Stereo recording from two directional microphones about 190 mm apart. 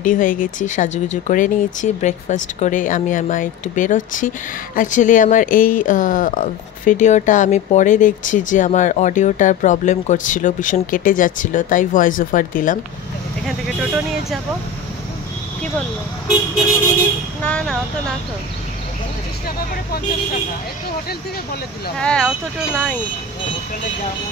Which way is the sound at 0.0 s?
45° left (ahead or behind).